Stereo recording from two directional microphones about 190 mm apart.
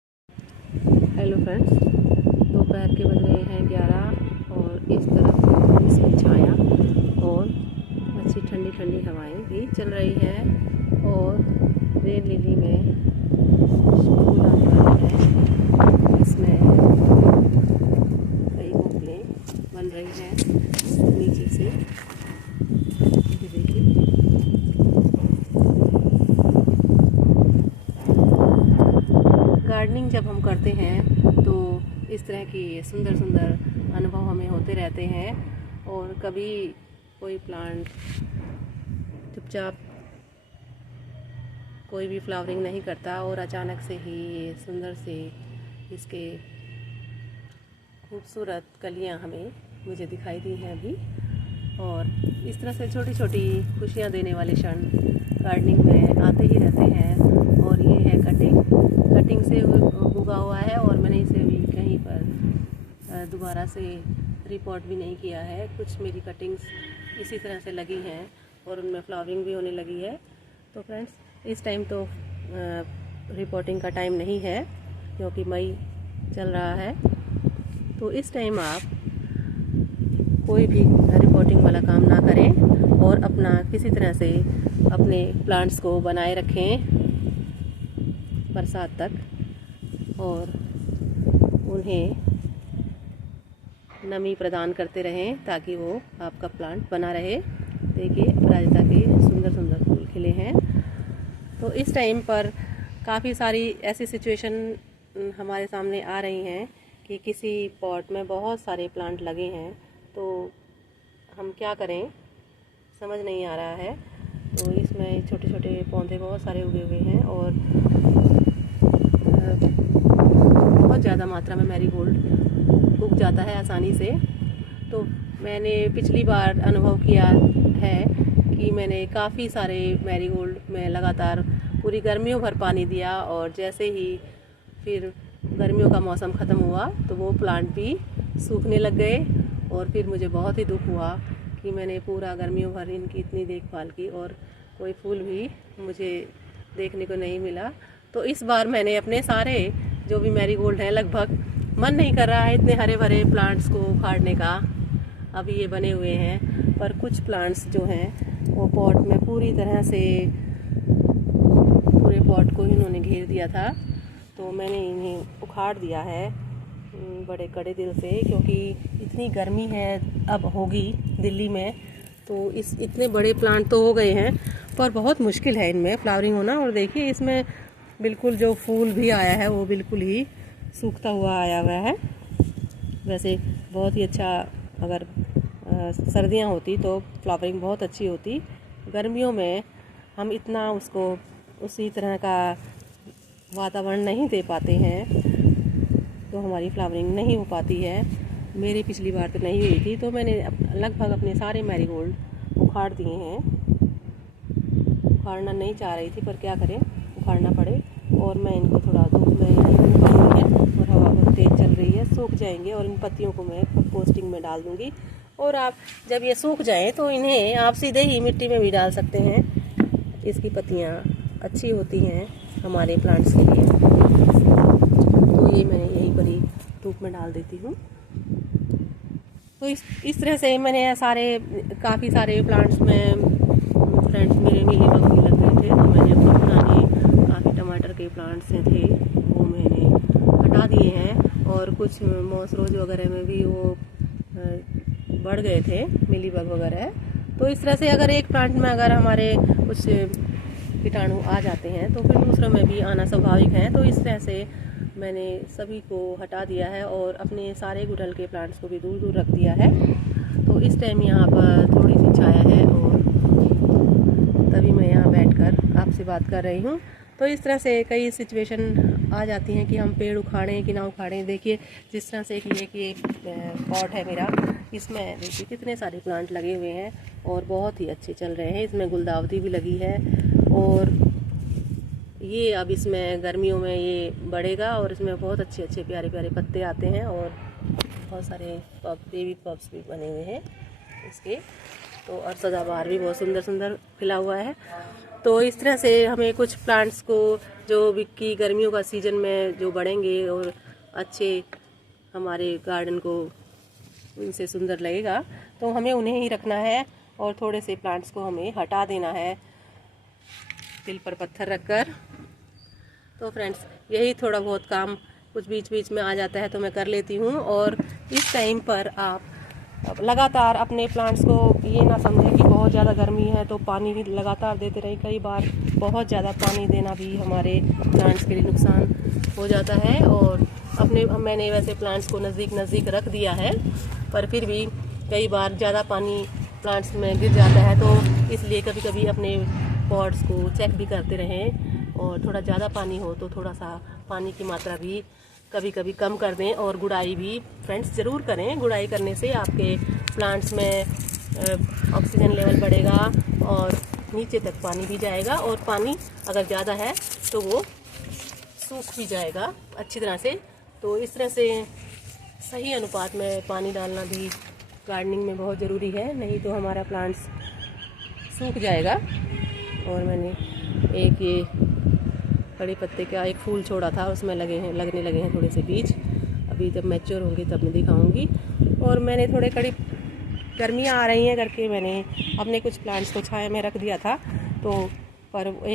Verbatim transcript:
Hello friends, दोपहर के बज रहे हैं ग्यारह और इस तरफ इसमें छाया और अच्छी ठंडी ठंडी हवाएं भी चल रही है और रेन लिली में फूल आ रहा है। इसमें कई मोगलें बन रही हैं नीचे से, देखिए गार्डनिंग जब हम करते हैं तो इस तरह की सुंदर सुंदर अनुभव हमें होते रहते हैं। और कभी कोई प्लांट चुपचाप कोई भी फ्लावरिंग नहीं करता और अचानक से ही ये सुंदर से इसके खूबसूरत कलियां हमें मुझे दिखाई दी हैं अभी। और इस तरह से छोटी छोटी खुशियां देने वाले क्षण गार्डनिंग में आते ही रहते हैं। और ये है कटिंग कटिंग से उगा हुआ है और मैंने इसे भी कहीं पर दोबारा से रिपोर्ट भी नहीं किया है। कुछ मेरी कटिंग्स इसी तरह से लगी हैं और उनमें फ्लावरिंग भी होने लगी है। तो फ्रेंड्स, इस टाइम तो रिपोर्टिंग का टाइम नहीं है क्योंकि मई चल रहा है। तो इस टाइम आप कोई भी रिपोर्टिंग वाला काम ना करें और अपना किसी तरह से अपने प्लांट्स को बनाए रखें बरसात तक और उन्हें नमी प्रदान करते रहें ताकि वो आपका प्लांट बना रहे। देखिए अपराजिता के सुंदर सुंदर फूल खिले हैं। तो इस टाइम पर काफ़ी सारी ऐसी सिचुएशन हमारे सामने आ रही हैं कि किसी पॉट में बहुत सारे प्लांट लगे हैं, तो हम क्या करें समझ नहीं आ रहा है। तो इसमें छोटे छोटे पौधे बहुत सारे उगे हुए हैं और बहुत ज़्यादा मात्रा में मैरीगोल्ड उग जाता है आसानी से। तो मैंने पिछली बार अनुभव किया है कि मैंने काफ़ी सारे मैरीगोल्ड में लगातार पूरी गर्मियों भर पानी दिया और जैसे ही फिर गर्मियों का मौसम ख़त्म हुआ तो वो प्लांट भी सूखने लग गए और फिर मुझे बहुत ही दुख हुआ कि मैंने पूरा गर्मियों भर इनकी इतनी देखभाल की और कोई फूल भी मुझे देखने को नहीं मिला। तो इस बार मैंने अपने सारे जो भी मैरीगोल्ड हैं, लगभग मन नहीं कर रहा है इतने हरे भरे प्लांट्स को उखाड़ने का। अभी ये बने हुए हैं पर कुछ प्लांट्स जो हैं वो पॉट में पूरी तरह से पूरे पॉट को इन्होंने घेर दिया था, तो मैंने इन्हें उखाड़ दिया है बड़े कड़े दिल से। क्योंकि इतनी गर्मी है अब होगी दिल्ली में, तो इस इतने बड़े प्लांट तो हो गए हैं पर बहुत मुश्किल है इनमें फ्लावरिंग होना। और देखिए इसमें बिल्कुल जो फूल भी आया है वो बिल्कुल ही सूखता हुआ आया हुआ है। वैसे बहुत ही अच्छा, अगर सर्दियां होती तो फ्लावरिंग बहुत अच्छी होती। गर्मियों में हम इतना उसको उसी तरह का वातावरण नहीं दे पाते हैं तो हमारी फ्लावरिंग नहीं हो पाती है। मेरी पिछली बार तो नहीं हुई थी, तो मैंने लगभग अपने सारे मैरीगोल्ड उखाड़ दिए हैं। उखाड़ना नहीं चाह रही थी पर क्या करें, उखाड़ना पड़े। और मैं इनको थोड़ा धूप में उखाड़ूँगी और हवा बहुत तेज़ चल रही है, सूख जाएंगे और इन पत्तियों को मैं कंपोस्टिंग में डाल दूँगी। और आप जब ये सूख जाएँ तो इन्हें आप सीधे ही मिट्टी में भी डाल सकते हैं। इसकी पत्तियाँ अच्छी होती हैं हमारे प्लांट्स के लिए। तो ये मैं यहीं पर ही धूप में डाल देती हूँ। तो इस इस तरह से मैंने सारे काफ़ी सारे प्लांट्स में फ्रेंड्स मेरे मिली बग लग गए थे, तो मैंने अपने पुराने काफ़ी टमाटर के प्लांट्स थे वो मैंने हटा दिए हैं। और कुछ मॉस रोज वगैरह में भी वो बढ़ गए थे मिली बग वगैरह। तो इस तरह से अगर एक प्लांट में अगर हमारे कुछ कीटाणु आ जाते हैं तो फिर दूसरों में भी आना स्वाभाविक है। तो इस तरह से मैंने सभी को हटा दिया है और अपने सारे गुड़हल के प्लांट्स को भी दूर दूर रख दिया है। तो इस टाइम यहाँ पर थोड़ी सी छाया है और तभी मैं यहाँ बैठकर आपसे बात कर रही हूँ। तो इस तरह से कई सिचुएशन आ जाती हैं कि हम पेड़ उखाड़ें कि ना उखाड़ें। देखिए जिस तरह से कि ये पॉट है मेरा, इसमें देखिए कितने सारे प्लांट लगे हुए हैं और बहुत ही अच्छे चल रहे हैं। इसमें गुलदावती भी लगी है और ये अब इसमें गर्मियों में ये बढ़ेगा और इसमें बहुत अच्छे अच्छे प्यारे प्यारे पत्ते आते हैं और बहुत सारे पप बेबी पप्स भी बने हुए हैं इसके। तो और सदाबहार भी बहुत सुंदर सुंदर खिला हुआ है। तो इस तरह से हमें कुछ प्लांट्स को जो कि गर्मियों का सीज़न में जो बढ़ेंगे और अच्छे हमारे गार्डन को इनसे सुंदर लगेगा, तो हमें उन्हें ही रखना है और थोड़े से प्लांट्स को हमें हटा देना है दिल पर पत्थर रखकर। तो फ्रेंड्स यही थोड़ा बहुत काम कुछ बीच बीच में आ जाता है तो मैं कर लेती हूँ। और इस टाइम पर आप लगातार अपने प्लांट्स को ये ना समझें कि बहुत ज़्यादा गर्मी है तो पानी भी लगातार देते रहें। कई बार बहुत ज़्यादा पानी देना भी हमारे प्लांट्स के लिए नुकसान हो जाता है। और अपने मैंने वैसे प्लांट्स को नज़दीक नज़दीक रख दिया है पर फिर भी कई बार ज़्यादा पानी प्लांट्स में गिर जाता है, तो इसलिए कभी कभी अपने पॉट्स को चेक भी करते रहें। और थोड़ा ज़्यादा पानी हो तो थोड़ा सा पानी की मात्रा भी कभी कभी कम कर दें। और गुड़ाई भी फ्रेंड्स ज़रूर करें। गुड़ाई करने से आपके प्लांट्स में ऑक्सीजन लेवल बढ़ेगा और नीचे तक पानी भी जाएगा। और पानी अगर ज़्यादा है तो वो सूख भी जाएगा अच्छी तरह से। तो इस तरह से सही अनुपात में पानी डालना भी गार्डनिंग में बहुत ज़रूरी है, नहीं तो हमारा प्लांट्स सूख जाएगा। और मैंने एक ये कड़ी पत्ते का एक फूल छोड़ा था, उसमें लगे हैं लगने लगे हैं थोड़े से बीज। अभी जब मैच्योर होंगे तब मैं दिखाऊंगी। और मैंने थोड़े कड़ी गर्मियाँ आ रही हैं करके मैंने अपने कुछ प्लांट्स को छाया में रख दिया था, तो पर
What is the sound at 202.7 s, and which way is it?
Speech, 10° left (ahead or behind).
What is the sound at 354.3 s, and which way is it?
Speech, 10° left (ahead or behind).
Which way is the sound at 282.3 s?
Centre (ahead or behind).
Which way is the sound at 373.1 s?
5° left (ahead or behind).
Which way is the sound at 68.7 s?
5° left (ahead or behind).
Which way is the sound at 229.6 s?
5° left (ahead or behind).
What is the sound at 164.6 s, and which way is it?
Speech, 10° left (ahead or behind).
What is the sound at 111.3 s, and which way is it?
Speech, centre (ahead or behind).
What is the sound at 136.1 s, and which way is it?
Speech, centre (ahead or behind).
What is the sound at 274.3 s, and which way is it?
Speech, 5° right (ahead or behind).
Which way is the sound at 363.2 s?
Centre (ahead or behind).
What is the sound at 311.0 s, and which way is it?
A woman's voice, centre (ahead or behind).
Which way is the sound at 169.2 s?
10° left (ahead or behind).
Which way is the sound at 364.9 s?
10° left (ahead or behind).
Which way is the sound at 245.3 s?
10° left (ahead or behind).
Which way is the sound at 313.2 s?
5° left (ahead or behind).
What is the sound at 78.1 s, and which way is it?
Speech, centre (ahead or behind).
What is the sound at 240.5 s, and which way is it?
Speech, 10° left (ahead or behind).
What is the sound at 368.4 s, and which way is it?
Speech, 10° left (ahead or behind).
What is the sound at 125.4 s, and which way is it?
Speech, centre (ahead or behind).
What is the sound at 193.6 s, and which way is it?
Speech, 10° left (ahead or behind).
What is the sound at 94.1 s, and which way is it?
Speech, centre (ahead or behind).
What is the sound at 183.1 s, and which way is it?
Speech, 5° left (ahead or behind).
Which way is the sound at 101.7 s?
Centre (ahead or behind).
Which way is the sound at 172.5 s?
20° left (ahead or behind).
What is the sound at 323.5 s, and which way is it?
Speech, 5° left (ahead or behind).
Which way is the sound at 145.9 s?
Centre (ahead or behind).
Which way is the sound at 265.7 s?
Centre (ahead or behind).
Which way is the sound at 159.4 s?
Centre (ahead or behind).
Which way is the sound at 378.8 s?
10° left (ahead or behind).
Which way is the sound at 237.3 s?
10° left (ahead or behind).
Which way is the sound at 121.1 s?
Centre (ahead or behind).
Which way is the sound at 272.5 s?
10° right (ahead or behind).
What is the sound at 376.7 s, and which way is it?
Speech, centre (ahead or behind).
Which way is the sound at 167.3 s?
Centre (ahead or behind).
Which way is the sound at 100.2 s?
Centre (ahead or behind).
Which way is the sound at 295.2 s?
10° left (ahead or behind).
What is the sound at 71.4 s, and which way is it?
Speech, 10° left (ahead or behind).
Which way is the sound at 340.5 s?
5° left (ahead or behind).